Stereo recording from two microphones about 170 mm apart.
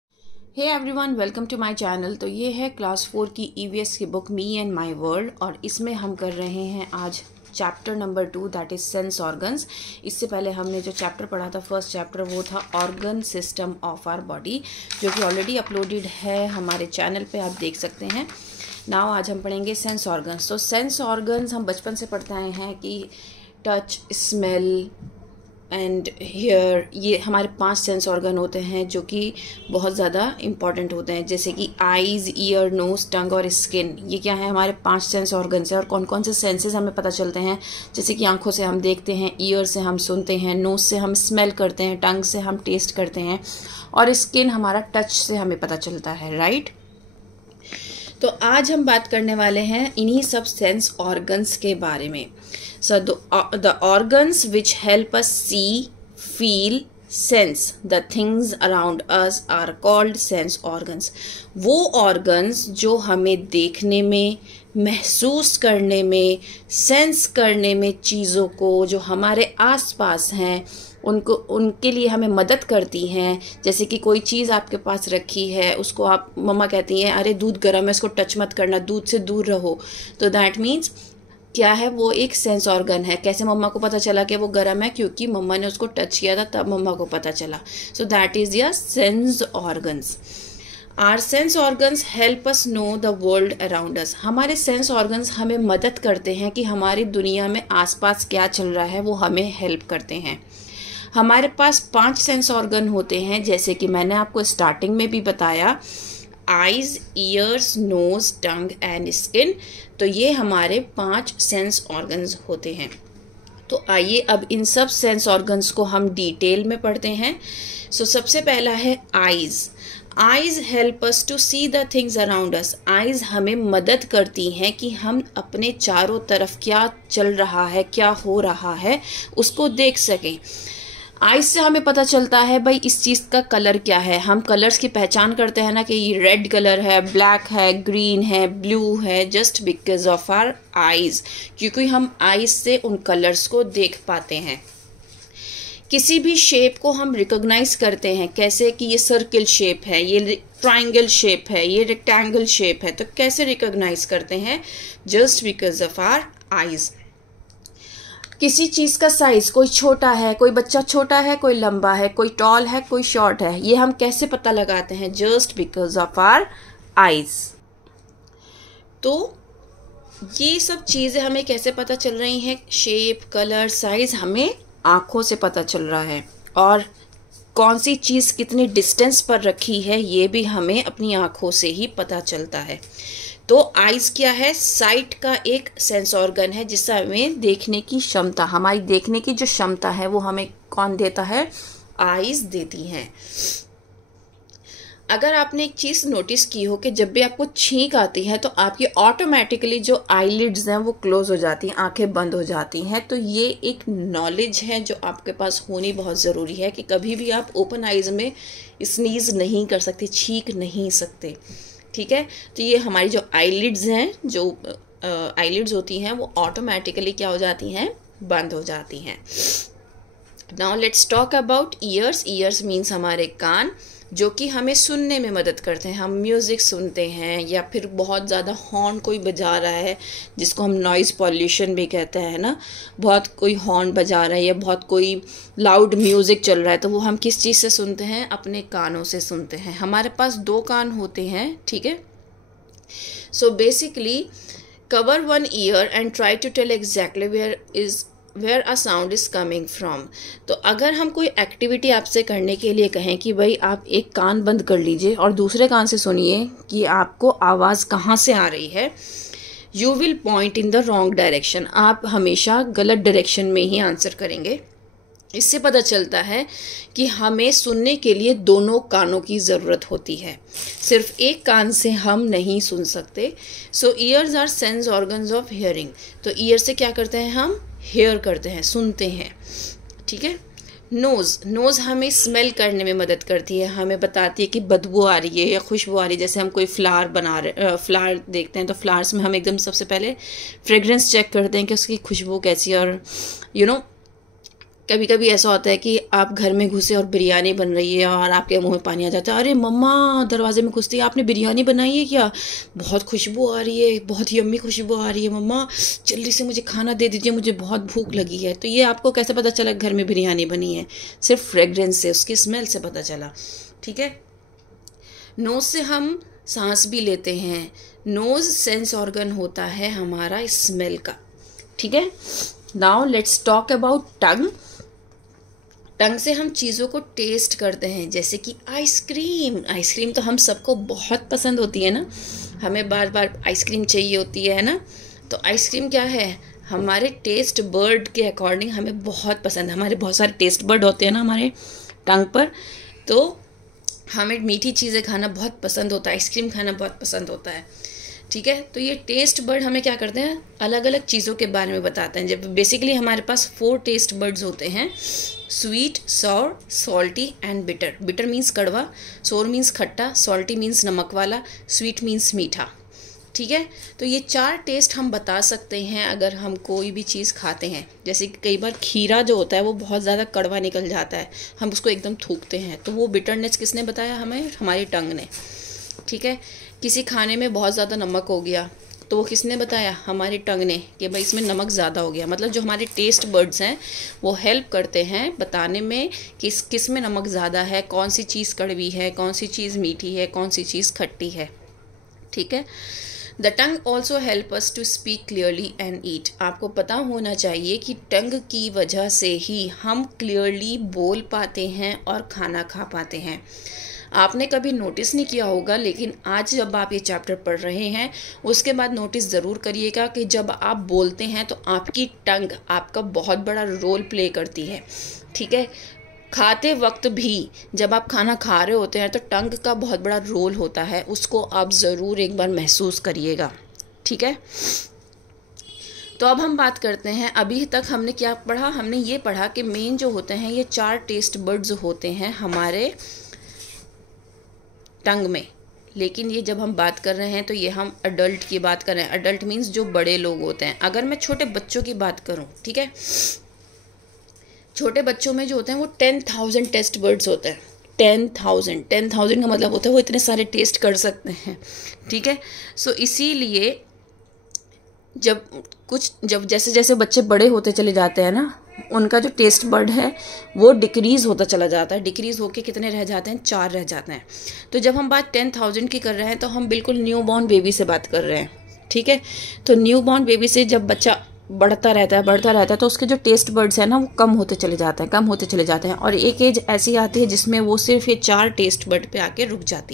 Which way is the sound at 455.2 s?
45° left (ahead or behind).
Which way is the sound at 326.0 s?
40° left (ahead or behind).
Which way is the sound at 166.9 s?
Centre (ahead or behind).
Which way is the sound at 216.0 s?
45° left (ahead or behind).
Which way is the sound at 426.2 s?
55° left (ahead or behind).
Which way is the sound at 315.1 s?
60° left (ahead or behind).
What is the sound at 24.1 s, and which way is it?
A woman's voice, 35° left (ahead or behind).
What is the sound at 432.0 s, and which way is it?
A woman's voice, 55° left (ahead or behind).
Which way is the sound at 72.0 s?
30° left (ahead or behind).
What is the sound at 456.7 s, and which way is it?
A woman's voice, 30° left (ahead or behind).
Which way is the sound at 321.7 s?
30° left (ahead or behind).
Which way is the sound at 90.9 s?
40° left (ahead or behind).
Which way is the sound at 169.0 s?
45° left (ahead or behind).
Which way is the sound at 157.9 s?
35° left (ahead or behind).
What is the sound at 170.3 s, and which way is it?
A woman's voice, 45° left (ahead or behind).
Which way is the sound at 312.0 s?
40° left (ahead or behind).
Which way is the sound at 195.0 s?
45° left (ahead or behind).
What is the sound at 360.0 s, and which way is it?
A woman's voice, 50° left (ahead or behind).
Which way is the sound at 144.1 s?
45° left (ahead or behind).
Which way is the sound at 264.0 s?
50° left (ahead or behind).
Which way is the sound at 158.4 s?
25° left (ahead or behind).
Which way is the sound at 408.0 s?
45° left (ahead or behind).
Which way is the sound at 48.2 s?
40° left (ahead or behind).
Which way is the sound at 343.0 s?
45° left (ahead or behind).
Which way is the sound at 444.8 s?
55° left (ahead or behind).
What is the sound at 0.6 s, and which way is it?
A woman's voice, 25° left (ahead or behind).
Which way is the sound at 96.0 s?
40° left (ahead or behind).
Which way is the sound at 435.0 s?
55° left (ahead or behind).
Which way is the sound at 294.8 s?
40° left (ahead or behind).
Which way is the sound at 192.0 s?
45° left (ahead or behind).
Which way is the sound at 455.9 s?
50° left (ahead or behind).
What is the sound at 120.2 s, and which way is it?
A woman's voice, 40° left (ahead or behind).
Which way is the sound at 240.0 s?
50° left (ahead or behind).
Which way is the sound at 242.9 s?
45° left (ahead or behind).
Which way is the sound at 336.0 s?
50° left (ahead or behind).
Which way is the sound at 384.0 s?
45° left (ahead or behind).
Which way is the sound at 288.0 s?
35° left (ahead or behind).